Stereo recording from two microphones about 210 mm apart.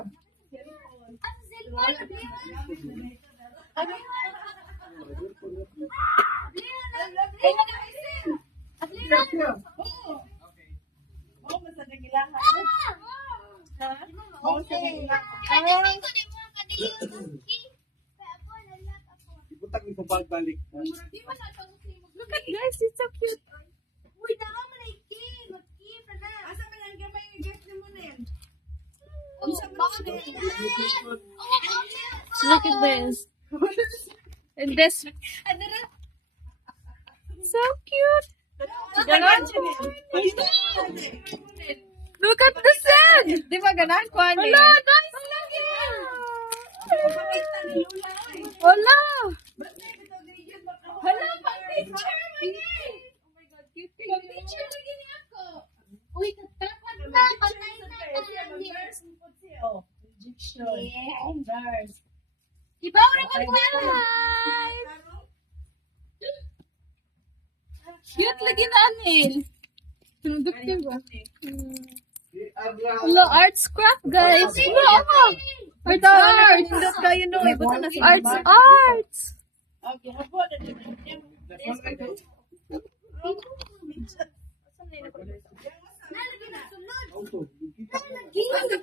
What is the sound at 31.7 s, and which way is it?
Children playing, 15° left (ahead or behind).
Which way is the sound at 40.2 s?
25° right (ahead or behind).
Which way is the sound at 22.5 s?
20° right (ahead or behind).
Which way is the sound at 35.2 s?
40° right (ahead or behind).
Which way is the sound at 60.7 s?
20° right (ahead or behind).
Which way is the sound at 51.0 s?
10° right (ahead or behind).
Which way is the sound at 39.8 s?
10° right (ahead or behind).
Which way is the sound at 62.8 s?
15° left (ahead or behind).